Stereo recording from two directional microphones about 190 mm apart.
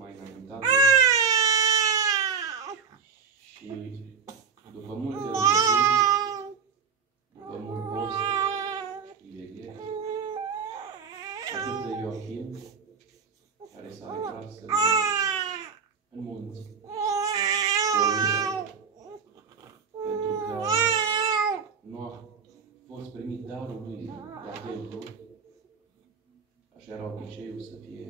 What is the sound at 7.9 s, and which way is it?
Cat, 20° right (ahead or behind).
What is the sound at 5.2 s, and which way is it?
Babbling, 15° right (ahead or behind).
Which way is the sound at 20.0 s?
20° right (ahead or behind).